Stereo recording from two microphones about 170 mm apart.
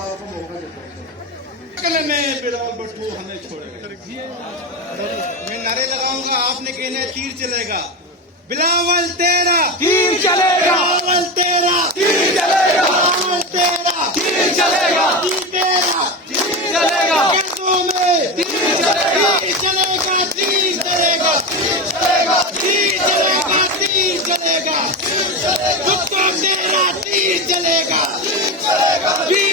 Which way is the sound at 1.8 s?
60° right (ahead or behind).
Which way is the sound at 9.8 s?
15° left (ahead or behind).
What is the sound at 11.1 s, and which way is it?
Speech, 45° right (ahead or behind).